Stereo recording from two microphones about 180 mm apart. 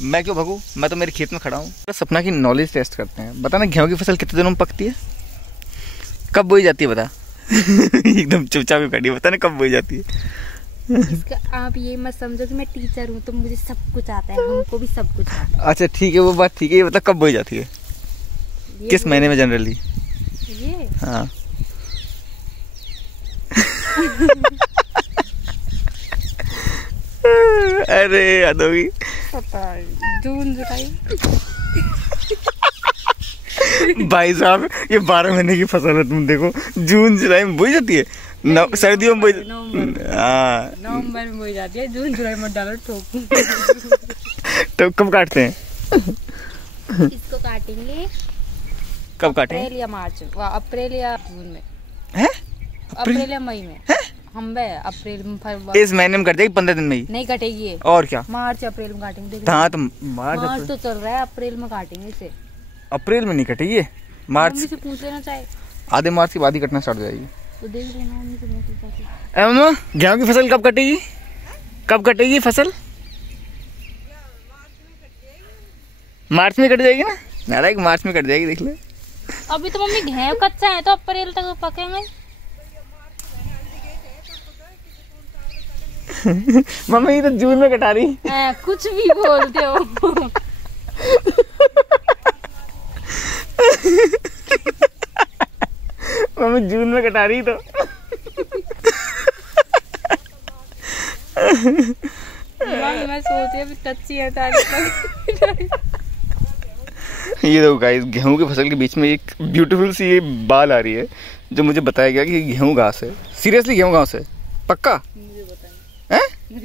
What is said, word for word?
मैं क्यों भागूं, मैं तो मेरे खेत में खड़ा हूँ। सपना की नॉलेज टेस्ट करते हैं। बता ना, गेहूँ की फसल कितने दिनों में पकती है, कब बोई जाती है बता। एकदम चुपचाप खड़ी, बता ना कब बोई जाती है। इसका आप ये मत समझो कि मैं टीचर हूँ तो मुझे सब कुछ आता है, हमको भी सब कुछ आता है। अच्छा ठीक है, वो बात ठीक है। ये मतलब कब बोई जाती है, किस महीने में जनरली? ये हाँ अरे याद होगी, जून जुलाई। भाई साहब ये बारह महीने की फसल है, तुम देखो जून जुलाई में बोई जाती है, सर्दियों में बोई, हाँ नवंबर में बोई जाती है, जून जुलाई में डालो ठोक। तो कब काटते हैं इसको? काटेंगे कब काटेंगे? अप्रैल या मार्च, अप्रैल या जून में है, अप्रैल या मई में है? हम अप्रैल में, इस महीने में कट जाएगी, पंद्रह दिन में ही नहीं कटेगी ये। और क्या, मार्च अप्रैल में काटेंगे। हाँ तो मार्च, मार्च तो चल रहा है, अप्रैल में काटेंगे इसे। अप्रैल में नहीं कटेगी, मार्च से पूछ लेना चाहिए, आधे मार्च के बाद ही कटना स्टार्ट हो जाएगी। तो देख लेना। गेहूँ की फसल कब कटेगी, कब कटेगी फसल? मार्च में कट जाएगी ना, नारायण मार्च में कट जाएगी, देख ले। अभी तो मम्मी गेहूँ कच्चा है तो अप्रैल तक पकेंगे। मम्मी ये तो जून में कटा रही है। कुछ भी बोलते हो। मम्मी जून में कटा रही तो। मम्मी मैं सोच रही कच्ची है तारीख। ये देखो गाइस, गेहूं की फसल के बीच में एक ब्यूटीफुल सी बाल आ रही है, जो मुझे बताया गया कि गेहूं घास है। सीरियसली गेहूं घास है, पक्का?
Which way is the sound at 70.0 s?
10° right (ahead or behind).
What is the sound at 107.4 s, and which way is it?
Speech, 5° right (ahead or behind).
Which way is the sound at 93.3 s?
5° right (ahead or behind).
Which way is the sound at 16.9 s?
5° left (ahead or behind).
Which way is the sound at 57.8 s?
5° left (ahead or behind).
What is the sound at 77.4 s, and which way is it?
Speech, 15° right (ahead or behind).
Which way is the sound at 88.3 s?
20° right (ahead or behind).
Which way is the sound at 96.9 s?
Centre (ahead or behind).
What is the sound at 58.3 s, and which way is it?
Speech, 15° right (ahead or behind).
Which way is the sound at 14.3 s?
10° left (ahead or behind).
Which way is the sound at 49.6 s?
20° left (ahead or behind).